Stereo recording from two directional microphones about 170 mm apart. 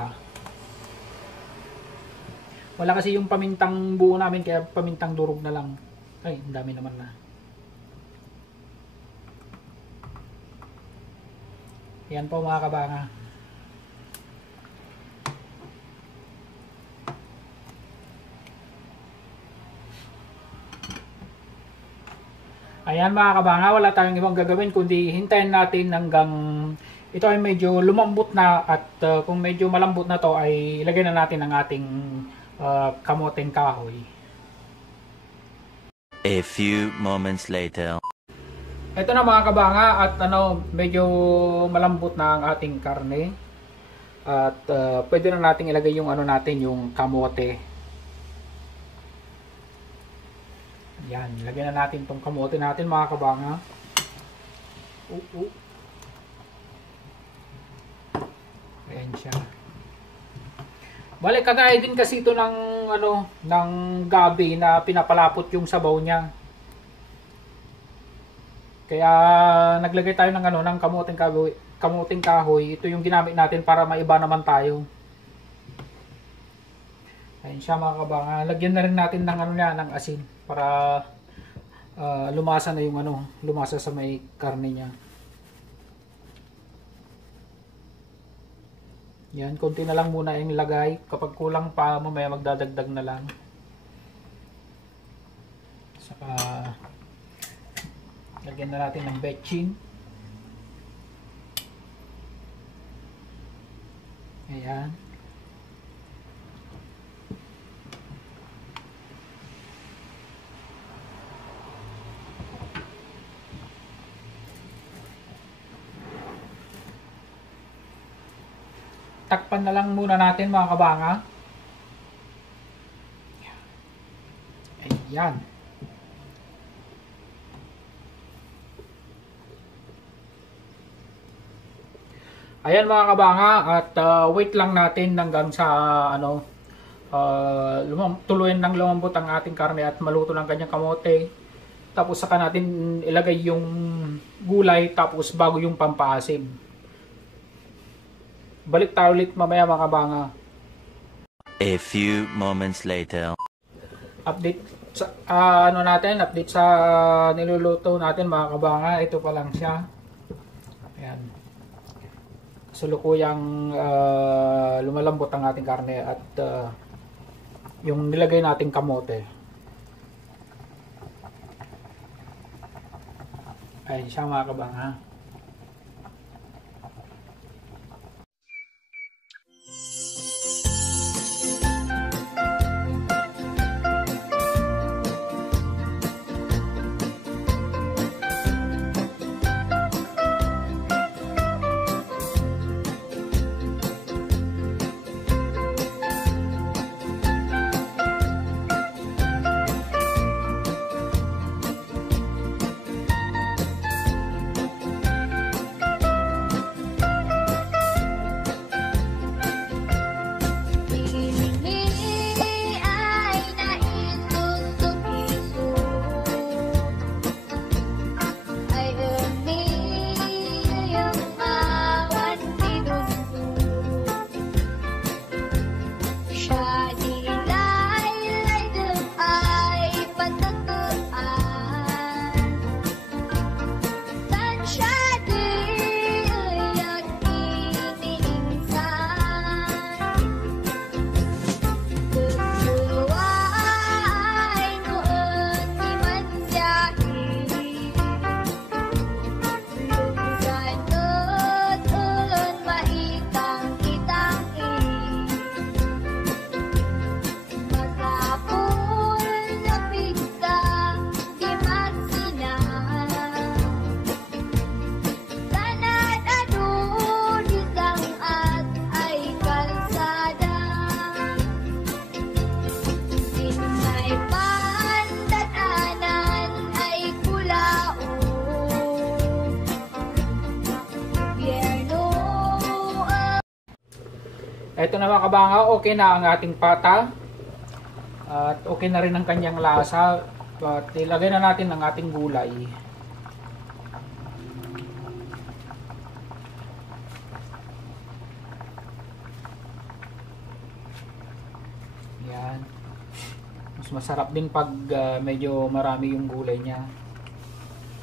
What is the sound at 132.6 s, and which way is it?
Speech, 5° right (ahead or behind).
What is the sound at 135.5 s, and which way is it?
Speech, centre (ahead or behind).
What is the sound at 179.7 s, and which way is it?
Music, centre (ahead or behind).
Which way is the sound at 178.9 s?
Centre (ahead or behind).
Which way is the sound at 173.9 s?
20° right (ahead or behind).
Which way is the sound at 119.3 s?
Centre (ahead or behind).